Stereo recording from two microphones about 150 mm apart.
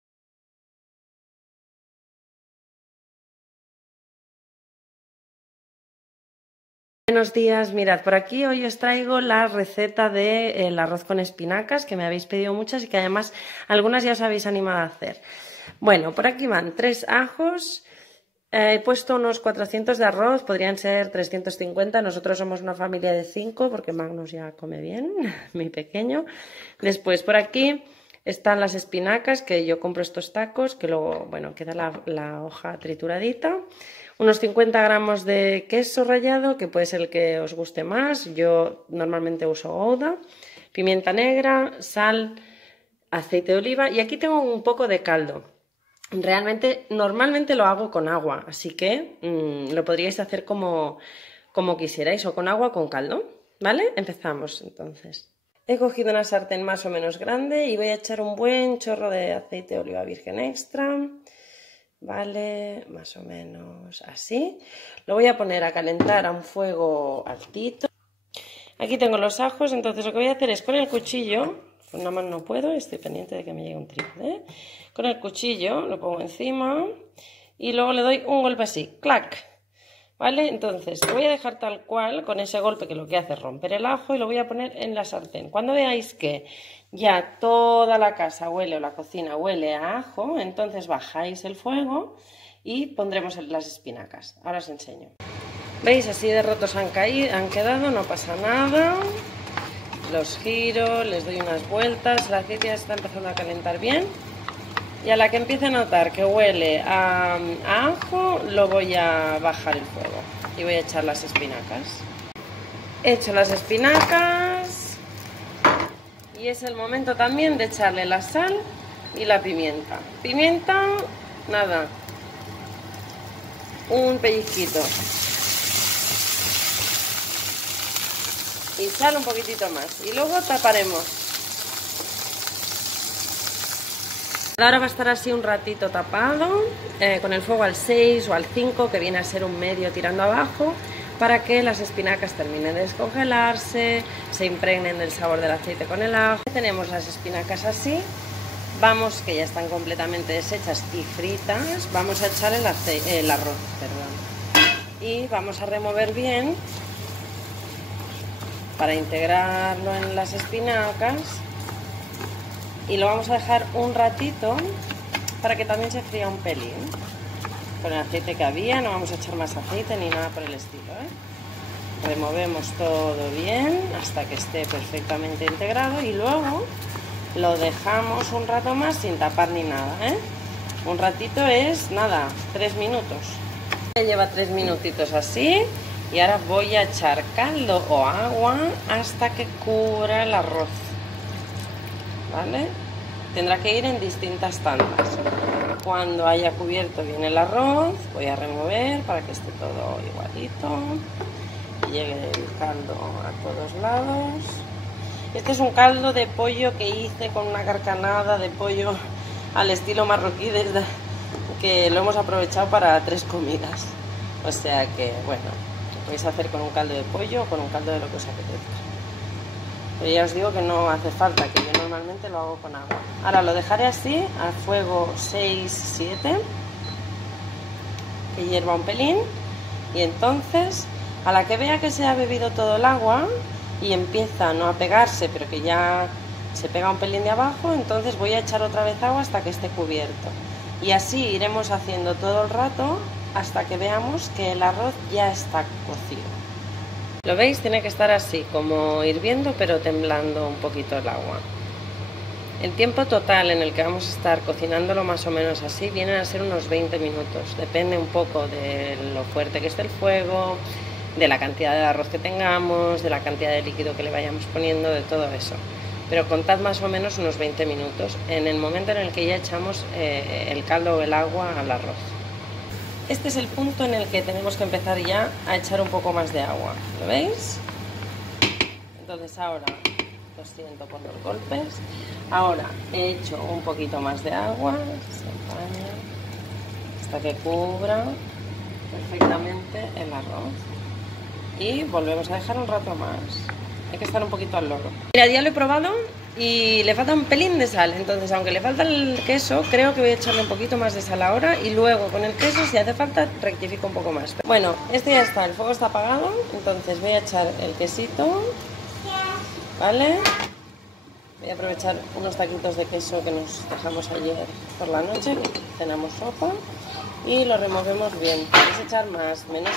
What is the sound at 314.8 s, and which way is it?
Speech, 30° left (ahead or behind).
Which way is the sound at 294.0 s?
Centre (ahead or behind).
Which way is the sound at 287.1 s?
Centre (ahead or behind).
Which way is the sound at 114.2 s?
5° right (ahead or behind).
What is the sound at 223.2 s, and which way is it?
A woman's voice, 10° left (ahead or behind).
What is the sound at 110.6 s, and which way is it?
Speech, centre (ahead or behind).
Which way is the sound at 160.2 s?
Centre (ahead or behind).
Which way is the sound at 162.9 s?
Centre (ahead or behind).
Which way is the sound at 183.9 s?
25° right (ahead or behind).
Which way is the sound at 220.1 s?
10° left (ahead or behind).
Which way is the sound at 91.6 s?
Centre (ahead or behind).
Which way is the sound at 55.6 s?
10° left (ahead or behind).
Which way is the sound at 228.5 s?
5° left (ahead or behind).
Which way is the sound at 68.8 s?
Centre (ahead or behind).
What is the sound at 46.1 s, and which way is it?
Speech, 10° right (ahead or behind).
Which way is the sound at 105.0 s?
Centre (ahead or behind).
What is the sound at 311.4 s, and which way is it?
Speech, 25° left (ahead or behind).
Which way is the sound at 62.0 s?
15° left (ahead or behind).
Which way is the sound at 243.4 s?
Centre (ahead or behind).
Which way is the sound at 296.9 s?
Centre (ahead or behind).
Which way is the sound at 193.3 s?
5° right (ahead or behind).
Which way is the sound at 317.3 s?
30° left (ahead or behind).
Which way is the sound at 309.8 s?
30° left (ahead or behind).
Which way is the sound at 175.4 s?
Centre (ahead or behind).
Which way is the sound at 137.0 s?
Centre (ahead or behind).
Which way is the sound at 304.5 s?
20° left (ahead or behind).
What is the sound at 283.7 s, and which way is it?
Speech, centre (ahead or behind).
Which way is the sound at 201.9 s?
10° left (ahead or behind).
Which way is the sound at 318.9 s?
25° left (ahead or behind).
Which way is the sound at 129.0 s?
10° right (ahead or behind).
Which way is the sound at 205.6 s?
10° left (ahead or behind).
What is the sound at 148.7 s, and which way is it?
A woman's voice, 5° right (ahead or behind).